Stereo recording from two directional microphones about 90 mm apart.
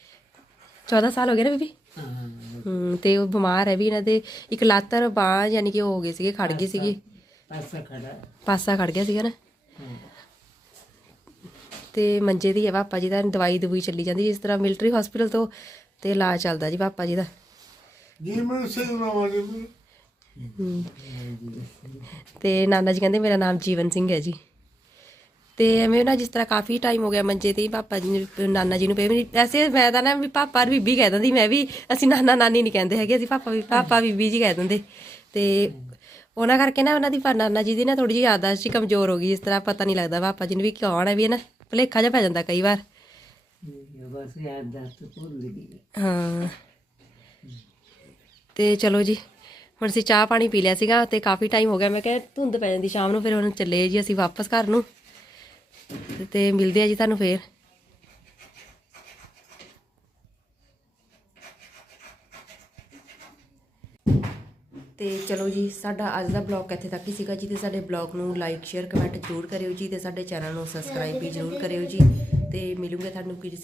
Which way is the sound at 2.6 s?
40° left (ahead or behind).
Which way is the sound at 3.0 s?
55° left (ahead or behind).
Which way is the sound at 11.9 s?
35° left (ahead or behind).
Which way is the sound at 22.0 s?
25° left (ahead or behind).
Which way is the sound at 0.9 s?
55° left (ahead or behind).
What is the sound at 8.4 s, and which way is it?
Speech, 55° left (ahead or behind).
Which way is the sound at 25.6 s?
30° left (ahead or behind).